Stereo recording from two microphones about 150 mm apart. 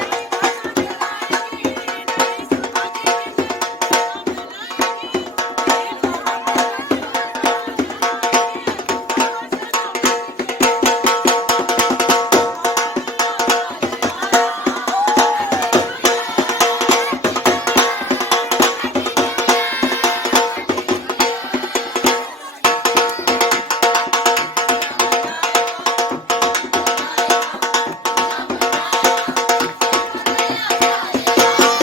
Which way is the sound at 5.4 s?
20° left (ahead or behind).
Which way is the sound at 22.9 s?
30° left (ahead or behind).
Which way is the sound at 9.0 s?
30° left (ahead or behind).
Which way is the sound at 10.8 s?
35° left (ahead or behind).